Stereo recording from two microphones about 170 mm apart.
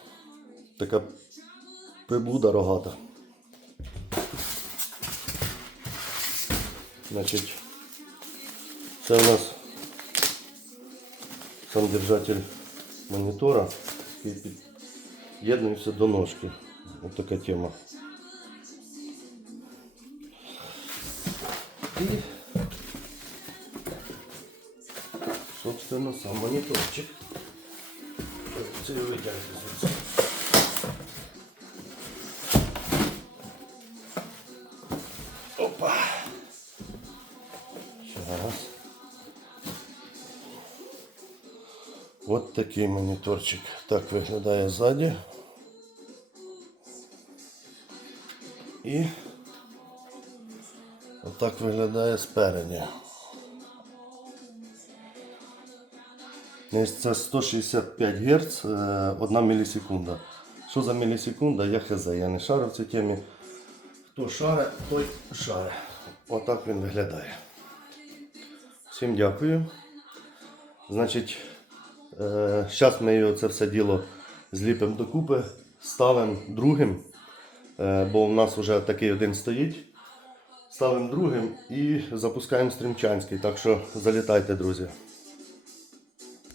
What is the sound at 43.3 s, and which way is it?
Speech, 25° right (ahead or behind).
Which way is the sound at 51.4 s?
30° right (ahead or behind).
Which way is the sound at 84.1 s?
Centre (ahead or behind).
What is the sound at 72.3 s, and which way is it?
Speech, 5° right (ahead or behind).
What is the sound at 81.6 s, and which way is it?
Speech, 5° right (ahead or behind).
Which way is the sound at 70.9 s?
5° left (ahead or behind).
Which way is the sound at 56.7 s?
40° right (ahead or behind).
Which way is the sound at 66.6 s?
Centre (ahead or behind).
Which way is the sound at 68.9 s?
5° left (ahead or behind).